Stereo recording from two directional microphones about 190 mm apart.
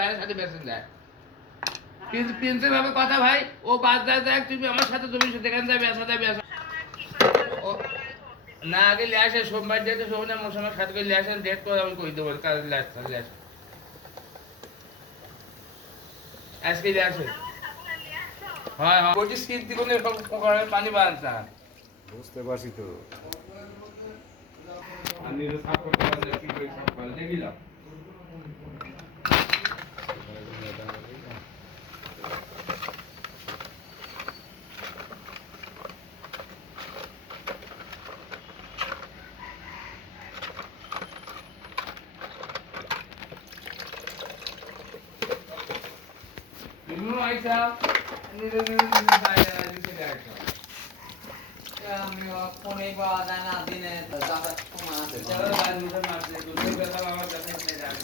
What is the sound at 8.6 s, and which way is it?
A man's voice, 45° right (ahead or behind).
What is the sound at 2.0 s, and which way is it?
A man's voice, 60° right (ahead or behind).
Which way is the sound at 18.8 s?
50° right (ahead or behind).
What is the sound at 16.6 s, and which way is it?
A man's voice, 50° right (ahead or behind).